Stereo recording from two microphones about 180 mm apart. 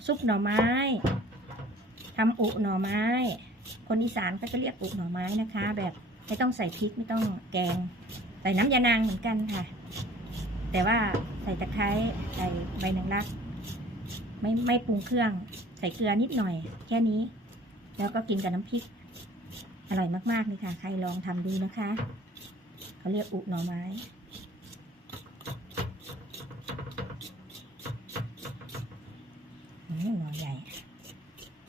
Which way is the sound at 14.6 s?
75° right (ahead or behind).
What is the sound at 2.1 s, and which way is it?
Speech, 70° right (ahead or behind).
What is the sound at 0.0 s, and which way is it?
Speech, 70° right (ahead or behind).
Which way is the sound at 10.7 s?
75° right (ahead or behind).